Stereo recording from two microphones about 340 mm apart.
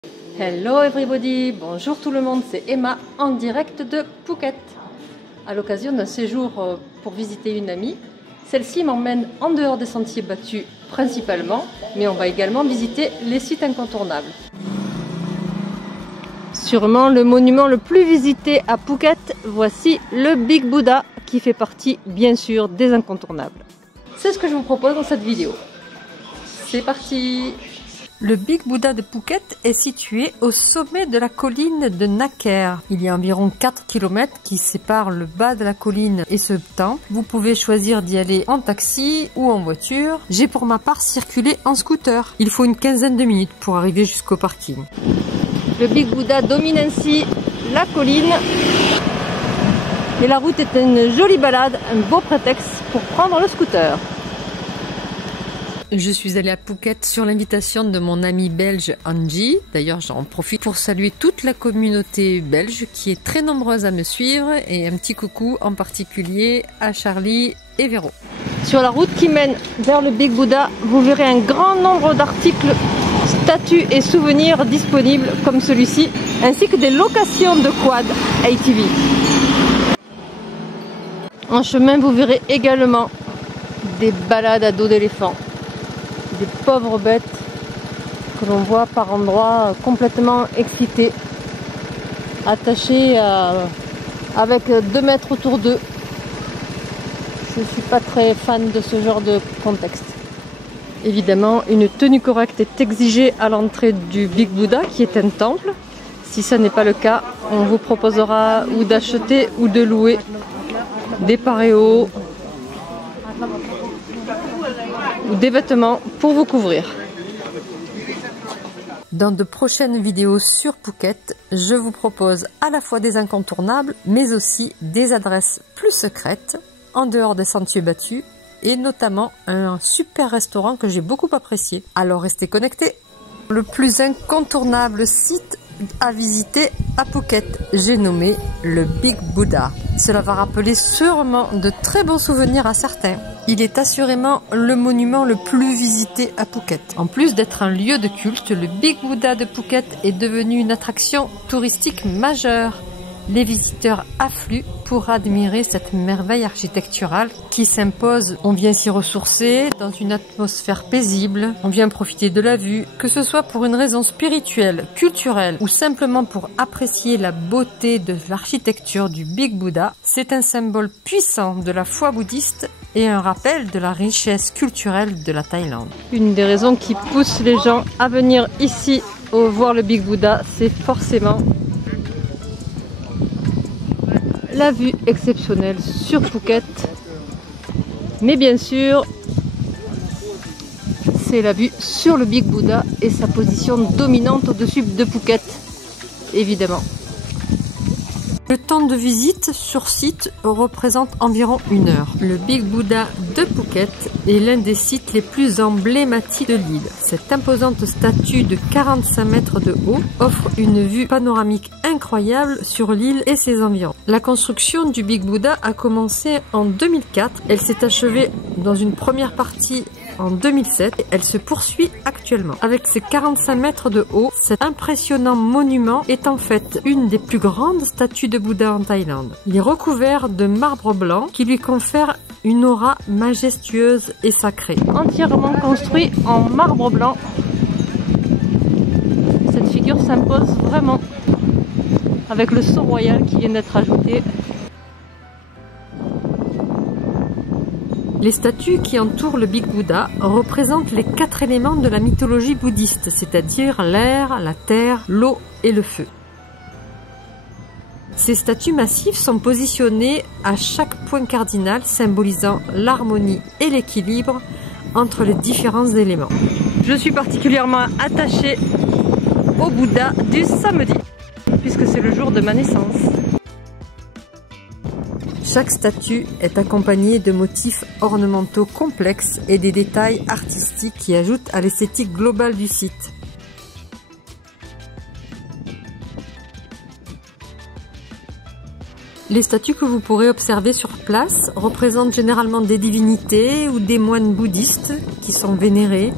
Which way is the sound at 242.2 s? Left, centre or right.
Centre.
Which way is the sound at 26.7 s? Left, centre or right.
Centre.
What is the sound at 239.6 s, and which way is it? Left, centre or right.
Speech, centre.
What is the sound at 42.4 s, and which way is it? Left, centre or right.
Speech, centre.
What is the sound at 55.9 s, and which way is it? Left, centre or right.
Speech, centre.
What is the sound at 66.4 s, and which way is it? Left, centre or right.
Speech, centre.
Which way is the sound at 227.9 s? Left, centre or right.
Centre.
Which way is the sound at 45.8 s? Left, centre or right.
Centre.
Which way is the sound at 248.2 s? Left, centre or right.
Centre.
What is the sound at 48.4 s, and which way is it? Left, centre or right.
Vehicle, left.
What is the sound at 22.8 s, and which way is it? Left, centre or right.
Speech, centre.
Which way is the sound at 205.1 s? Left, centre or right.
Centre.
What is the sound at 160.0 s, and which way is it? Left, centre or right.
A woman's voice, centre.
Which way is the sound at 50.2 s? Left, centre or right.
Centre.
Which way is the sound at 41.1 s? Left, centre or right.
Left.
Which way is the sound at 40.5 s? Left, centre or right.
Left.